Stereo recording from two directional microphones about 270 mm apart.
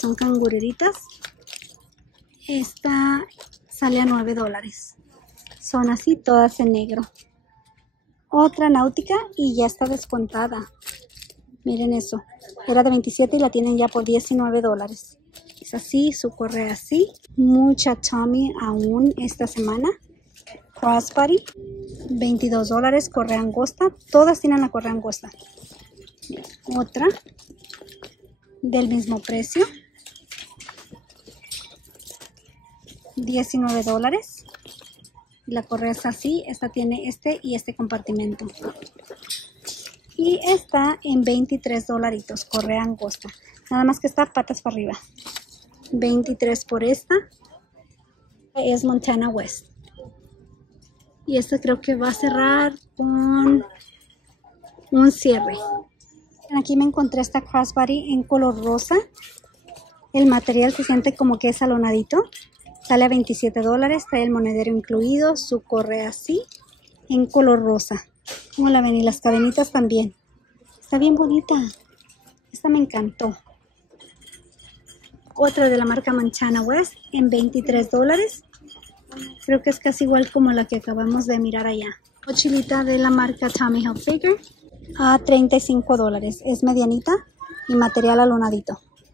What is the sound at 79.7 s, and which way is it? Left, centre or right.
Speech, centre.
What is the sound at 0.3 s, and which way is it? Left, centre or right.
Speech, centre.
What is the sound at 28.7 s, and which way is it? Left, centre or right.
Speech, centre.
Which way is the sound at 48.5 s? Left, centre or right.
Centre.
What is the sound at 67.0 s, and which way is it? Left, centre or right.
Speech, centre.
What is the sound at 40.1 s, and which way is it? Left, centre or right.
Speech, centre.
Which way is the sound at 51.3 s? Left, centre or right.
Centre.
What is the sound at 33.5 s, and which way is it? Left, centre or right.
Speech, centre.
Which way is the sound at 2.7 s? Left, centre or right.
Centre.